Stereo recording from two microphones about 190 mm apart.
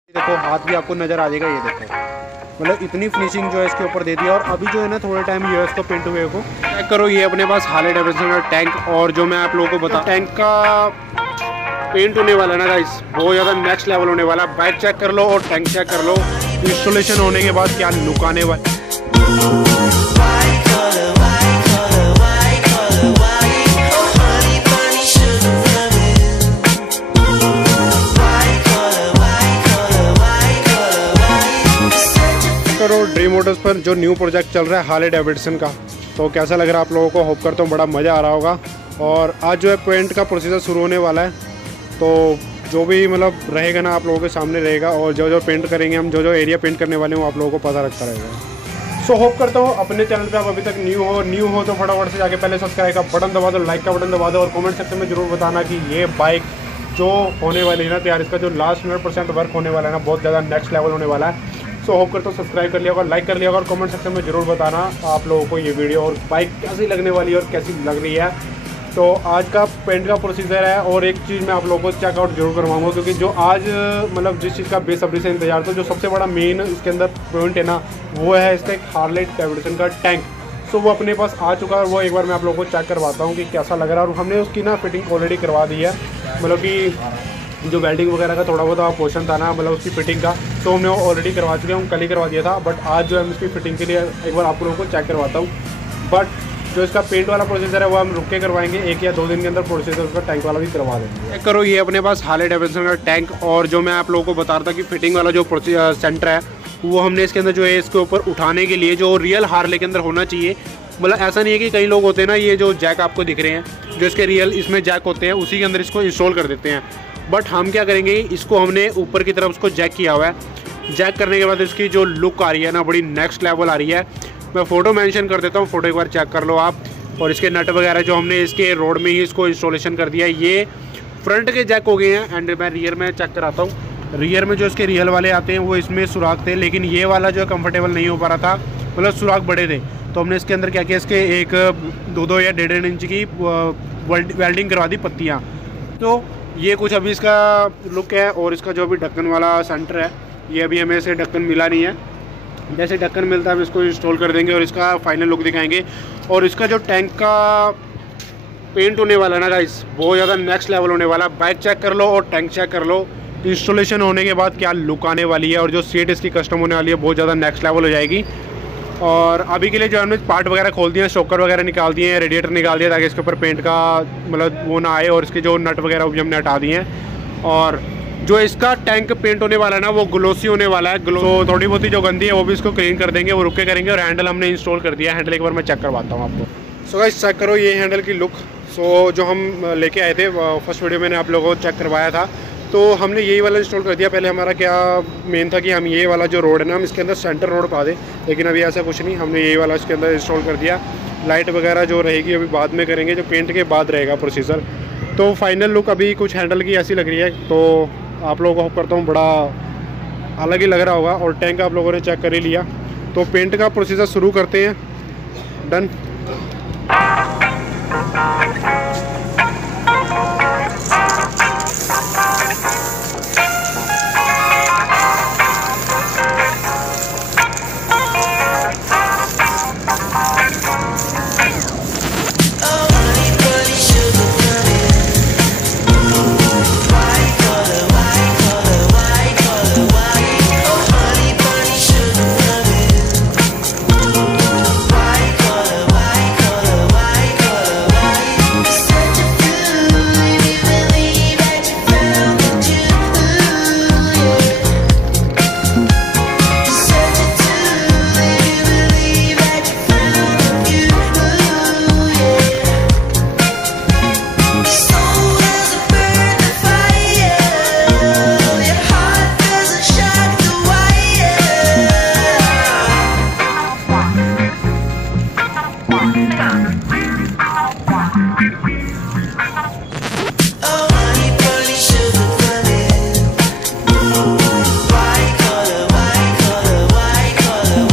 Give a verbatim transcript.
देखो हाथ भी आपको नज़र आ जाएगा, ये देखो मतलब इतनी फिनिशिंग जो है इसके ऊपर दे दिया। और अभी जो है ना थोड़े टाइम ये इसको पेंट हुए को चेक करो। ये अपने पास हार्ले डेविडसन का टैंक, और जो मैं आप लोगों को बता टैंक का पेंट होने वाला है ना गाइस, बहुत ज़्यादा नेक्स्ट लेवल होने वाला। बाइक चेक कर लो और टैंक चेक कर लो, इंस्टॉलेशन होने के बाद क्या लुक आने वाला। करो ड्रीम मोटर्स पर जो न्यू प्रोजेक्ट चल रहा है हार्ले डेविडसन का, तो कैसा लग रहा है आप लोगों को? होप करता हूँ बड़ा मज़ा आ रहा होगा। और आज जो है पेंट का प्रोसीजर शुरू होने वाला है, तो जो भी मतलब रहेगा ना आप लोगों के सामने रहेगा। और जो जो पेंट करेंगे हम, जो जो एरिया पेंट करने वाले हैं, वो आप लोगों को पता रखता रहेगा। सो होप करता हूँ अपने चैनल पे आप अभी तक न्यू हो न्यू हो तो फटाफट से जाके पहले सब्सक्राइब का बटन दबा दो, लाइक का बटन दबा दो, और कमेंट सेक्शन में जरूर बताना कि ये बाइक जो होने वाली है ना तैयार, इसका जो लास्ट हंड्रेड परसेंट वर्क होने वाला है ना, बहुत ज़्यादा नेक्स्ट लेवल होने वाला है। सो होप करता हूँ सब्सक्राइब कर लिया होगा, लाइक कर लिया होगा, और कमेंट सेक्शन में जरूर बताना आप लोगों को ये वीडियो और बाइक कैसी लगने वाली है और कैसी लग रही है। तो आज का पेंट का प्रोसीजर है, और एक चीज़ मैं आप लोगों को चेकआउट जरूर करवाऊंगा, क्योंकि जो आज मतलब जिस चीज़ का बेसब्री से इंतजार था, जो सबसे बड़ा मेन इसके अंदर पॉइंट है ना, वो है इसका एक हार्ले डेविडसन का टैंक। सो वो अपने पास आ चुका है, वो एक बार मैं आप लोगों को चेक करवाता हूँ कि कैसा लग रहा है। और हमने उसकी ना फिटिंग ऑलरेडी करवा दी है, मतलब कि जो वेल्डिंग वगैरह का थोड़ा बहुत पोर्शन था ना, मतलब उसकी फिटिंग का, तो हमने ऑलरेडी करवा चुके हैं, हम कल ही करवा दिया था। बट आज जो है हम इसकी फिटिंग के लिए एक बार आप लोगों को चेक करवाता हूँ। बट जो इसका पेंट वाला प्रोसीजर है वो हम रुक के करवाएंगे, एक या दो दिन के अंदर प्रोसीजर उसका टैंक वाला भी करवा देंगे। चेक करो, ये अपने पास हार्ले डेविडसन का टैंक, और जो मैं आप लोगों को बता रहा था कि फिटिंग वाला जो सेंटर है, वो हमने इसके अंदर जो है इसके ऊपर उठाने के लिए जो रियल हार्ले के अंदर होना चाहिए, मतलब ऐसा नहीं है कि कई लोग होते हैं ना, ये जो जैक आपको दिख रहे हैं, जो इसके रियल इसमें जैक होते हैं, उसी के अंदर इसको इंस्टॉल कर देते हैं। बट हम क्या करेंगे, इसको हमने ऊपर की तरफ उसको जैक किया हुआ है। जैक करने के बाद इसकी जो लुक आ रही है ना, बड़ी नेक्स्ट लेवल आ रही है। मैं फ़ोटो मेंशन कर देता हूँ, फ़ोटो एक बार चेक कर लो आप। और इसके नट वगैरह जो हमने इसके रोड में ही इसको इंस्टॉलेशन कर दिया है। ये फ्रंट के जैक हो गए हैं, एंड मैं रियर में चेक कराता हूँ। रियर में जो इसके रियल वाले आते हैं वो इसमें सुराख थे, लेकिन ये वाला जो है कम्फर्टेबल नहीं हो पा रहा था, मतलब सुराख बड़े थे। तो हमने इसके अंदर क्या किया, इसके एक दो दो या डेढ़ डेढ़ इंच की वेल्डिंग करवा दी पत्तियाँ। तो ये कुछ अभी इसका लुक है। और इसका जो अभी ढक्कन वाला सेंटर है, ये अभी हमें से ढक्कन मिला नहीं है, जैसे ढक्कन मिलता है हम इसको इंस्टॉल कर देंगे और इसका फाइनल लुक दिखाएंगे। और इसका जो टैंक का पेंट होने वाला है ना गाइस, बहुत ज़्यादा नेक्स्ट लेवल होने वाला। बाइक चेक कर लो और टैंक चेक कर लो, इंस्टॉलेशन होने के बाद क्या लुक आने वाली है। और जो सीट इसकी कस्टम होने वाली है, बहुत ज़्यादा नेक्स्ट लेवल हो जाएगी। और अभी के लिए जो हमने पार्ट वगैरह खोल दिए हैं, शॉकर वगैरह निकाल दिए हैं, रेडिएटर निकाल दिया, ताकि इसके ऊपर पेंट का मतलब वो ना आए। और इसके जो नट वगैरह भी हमने हटा दिए हैं। और जो इसका टैंक पेंट होने वाला है ना, वो ग्लोसी होने वाला है। ग्लो तो थोड़ी बहुत ही जो गंदी है वो भी इसको क्लीन कर देंगे, वो रुक के करेंगे। और हैंडल हमने इंस्टॉल कर दिया, हैंडल एक बार मैं चेक करवाता हूँ आपको। सो गाइस चेक करो ये हैंडल की लुक। सो जो हम लेके आए थे फर्स्ट वीडियो मैंने आप लोगों को चेक करवाया था, तो हमने यही वाला इंस्टॉल कर दिया। पहले हमारा क्या मेन था कि हम ये वाला जो रोड है ना, हम इसके अंदर सेंटर रोड पा दें, लेकिन अभी ऐसा कुछ नहीं, हमने यही वाला इसके अंदर इंस्टॉल कर दिया। लाइट वगैरह जो रहेगी अभी बाद में करेंगे, जो पेंट के बाद रहेगा प्रोसीजर। तो फाइनल लुक अभी कुछ हैंडल की ऐसी लग रही है, तो आप लोगों को होप करता हूँ बड़ा अलग ही लग रहा होगा। और टैंक आप लोगों ने चेक कर ही लिया, तो पेंट का प्रोसीजर शुरू करते हैं। डन।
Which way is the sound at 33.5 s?
5° right (ahead or behind).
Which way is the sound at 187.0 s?
Centre (ahead or behind).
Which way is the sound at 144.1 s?
5° left (ahead or behind).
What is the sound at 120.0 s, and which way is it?
Speech, 5° right (ahead or behind).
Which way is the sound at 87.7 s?
Centre (ahead or behind).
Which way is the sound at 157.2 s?
20° right (ahead or behind).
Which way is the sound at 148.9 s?
Centre (ahead or behind).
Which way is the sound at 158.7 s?
Centre (ahead or behind).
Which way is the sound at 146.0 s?
10° left (ahead or behind).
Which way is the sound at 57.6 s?
Centre (ahead or behind).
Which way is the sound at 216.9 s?
Centre (ahead or behind).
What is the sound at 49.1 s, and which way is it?
Speech, centre (ahead or behind).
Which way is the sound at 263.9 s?
Centre (ahead or behind).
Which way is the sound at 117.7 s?
5° right (ahead or behind).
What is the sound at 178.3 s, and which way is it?
Speech, 15° left (ahead or behind).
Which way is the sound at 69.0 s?
Centre (ahead or behind).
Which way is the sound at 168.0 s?
5° left (ahead or behind).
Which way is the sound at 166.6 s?
10° right (ahead or behind).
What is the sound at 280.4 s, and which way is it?
Music, centre (ahead or behind).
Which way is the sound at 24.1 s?
Centre (ahead or behind).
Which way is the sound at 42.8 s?
Centre (ahead or behind).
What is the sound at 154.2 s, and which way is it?
Speech, 5° left (ahead or behind).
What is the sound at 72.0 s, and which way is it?
A man's voice, centre (ahead or behind).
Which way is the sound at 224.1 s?
Centre (ahead or behind).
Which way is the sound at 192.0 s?
Centre (ahead or behind).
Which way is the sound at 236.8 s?
Centre (ahead or behind).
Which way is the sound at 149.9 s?
Centre (ahead or behind).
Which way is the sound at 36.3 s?
5° right (ahead or behind).